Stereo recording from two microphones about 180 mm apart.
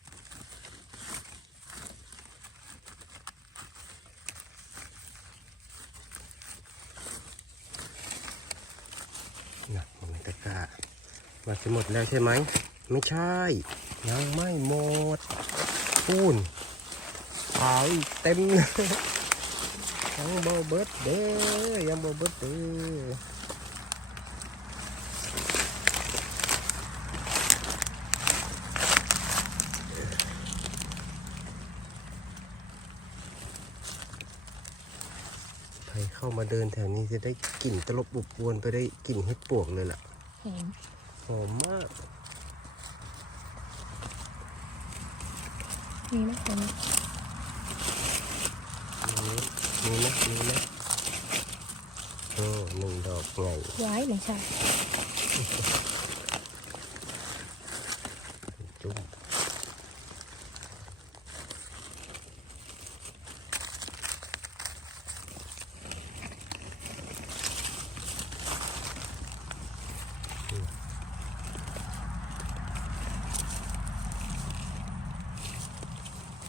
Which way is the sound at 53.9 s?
35° right (ahead or behind).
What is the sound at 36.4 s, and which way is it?
Speech, 15° right (ahead or behind).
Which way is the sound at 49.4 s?
35° right (ahead or behind).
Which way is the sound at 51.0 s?
40° right (ahead or behind).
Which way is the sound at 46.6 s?
Centre (ahead or behind).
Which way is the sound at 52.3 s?
35° right (ahead or behind).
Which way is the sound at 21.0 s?
30° right (ahead or behind).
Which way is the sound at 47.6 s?
35° right (ahead or behind).